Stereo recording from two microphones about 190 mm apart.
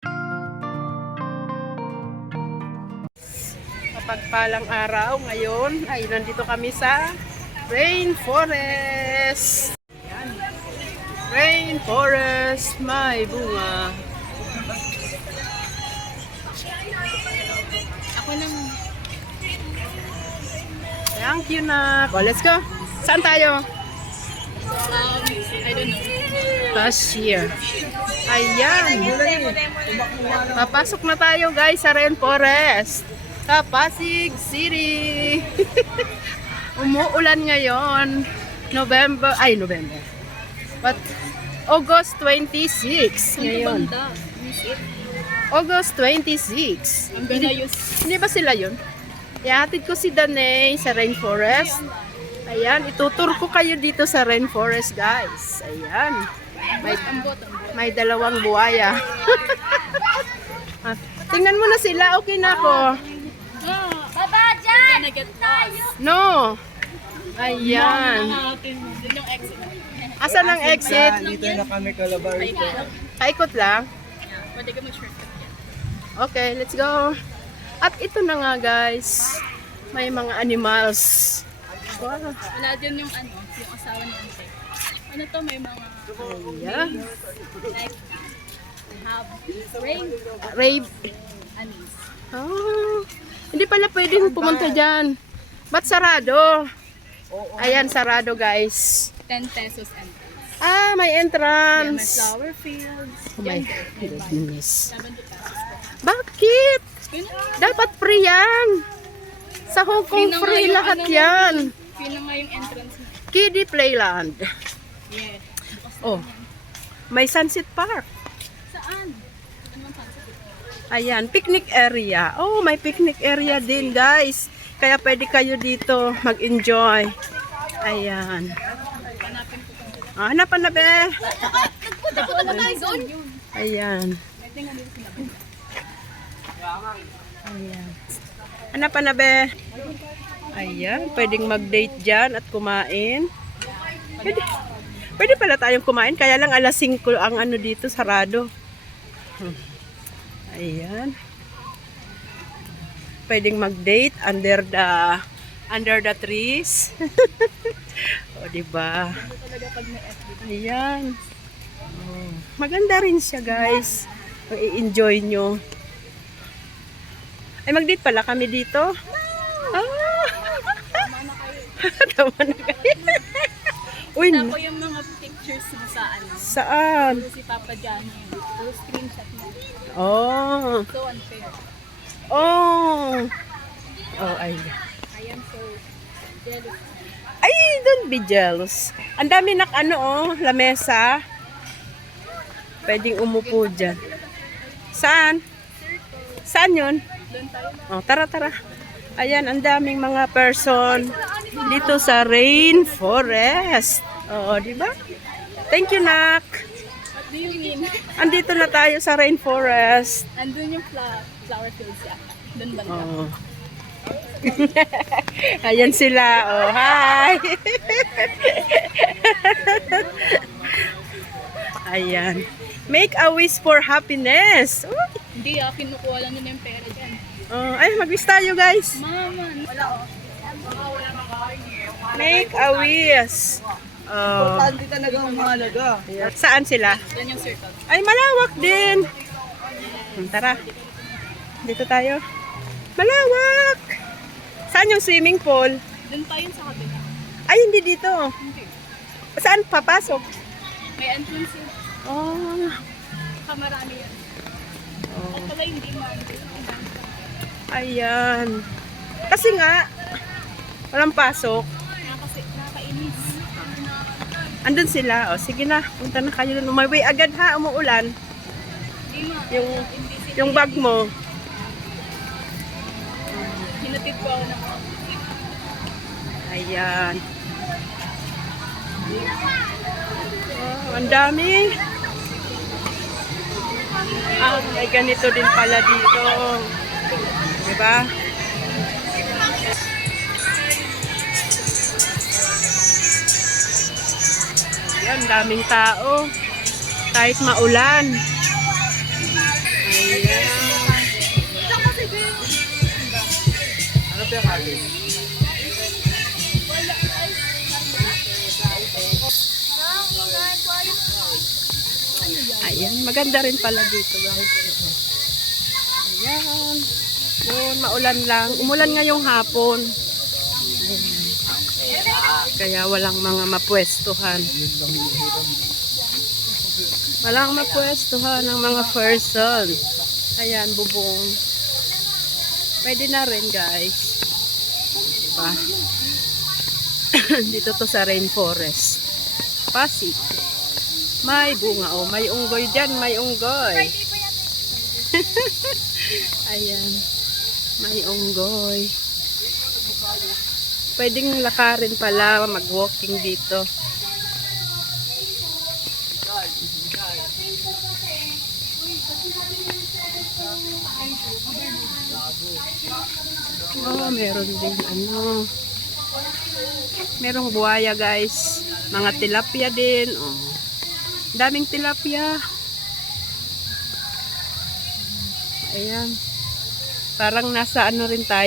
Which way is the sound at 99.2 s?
50° right (ahead or behind).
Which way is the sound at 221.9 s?
10° left (ahead or behind).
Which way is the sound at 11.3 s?
Centre (ahead or behind).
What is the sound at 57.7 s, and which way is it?
Speech, 10° left (ahead or behind).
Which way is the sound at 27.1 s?
5° left (ahead or behind).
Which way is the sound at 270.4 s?
5° left (ahead or behind).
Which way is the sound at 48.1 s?
5° left (ahead or behind).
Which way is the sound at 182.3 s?
10° left (ahead or behind).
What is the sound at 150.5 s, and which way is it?
Speech, centre (ahead or behind).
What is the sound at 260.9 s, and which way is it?
Speech, 5° left (ahead or behind).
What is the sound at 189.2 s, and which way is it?
Speech, 10° left (ahead or behind).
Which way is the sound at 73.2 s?
5° left (ahead or behind).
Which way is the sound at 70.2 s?
10° left (ahead or behind).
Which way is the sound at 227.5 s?
5° left (ahead or behind).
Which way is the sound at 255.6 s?
40° left (ahead or behind).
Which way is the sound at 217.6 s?
20° left (ahead or behind).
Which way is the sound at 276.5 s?
5° left (ahead or behind).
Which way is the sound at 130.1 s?
5° left (ahead or behind).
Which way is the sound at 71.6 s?
50° right (ahead or behind).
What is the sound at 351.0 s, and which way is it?
Speech, 5° right (ahead or behind).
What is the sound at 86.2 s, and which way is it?
Speech, centre (ahead or behind).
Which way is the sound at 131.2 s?
35° left (ahead or behind).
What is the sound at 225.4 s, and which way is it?
Speech, 45° left (ahead or behind).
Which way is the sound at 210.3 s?
40° right (ahead or behind).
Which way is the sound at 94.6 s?
25° left (ahead or behind).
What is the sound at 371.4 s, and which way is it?
Speech, 5° left (ahead or behind).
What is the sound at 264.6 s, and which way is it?
Speech, 5° left (ahead or behind).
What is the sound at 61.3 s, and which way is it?
Speech, 15° left (ahead or behind).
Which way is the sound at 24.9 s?
50° left (ahead or behind).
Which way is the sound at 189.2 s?
5° left (ahead or behind).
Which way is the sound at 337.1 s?
5° left (ahead or behind).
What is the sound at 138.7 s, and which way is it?
Speech, 5° left (ahead or behind).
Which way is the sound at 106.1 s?
10° left (ahead or behind).